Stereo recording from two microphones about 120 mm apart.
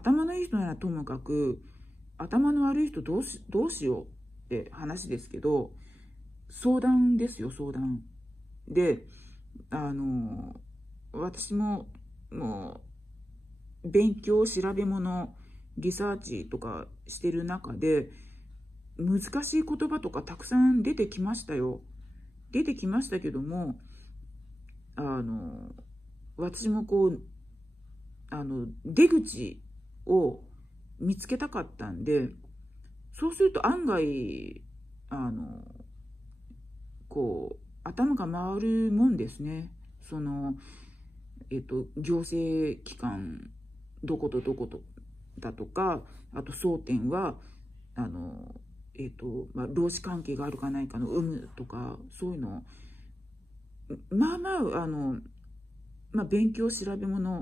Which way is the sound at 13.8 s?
15° right (ahead or behind).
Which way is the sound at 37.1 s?
15° right (ahead or behind).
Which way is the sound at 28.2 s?
15° right (ahead or behind).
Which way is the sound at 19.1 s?
20° right (ahead or behind).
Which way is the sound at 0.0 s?
15° right (ahead or behind).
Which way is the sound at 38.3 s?
15° right (ahead or behind).